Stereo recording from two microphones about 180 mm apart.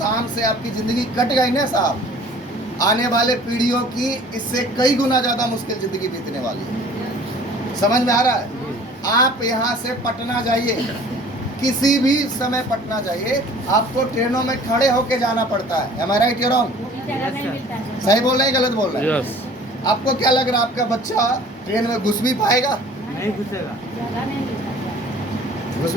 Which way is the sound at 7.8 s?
20° left (ahead or behind).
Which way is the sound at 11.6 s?
20° left (ahead or behind).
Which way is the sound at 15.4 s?
25° left (ahead or behind).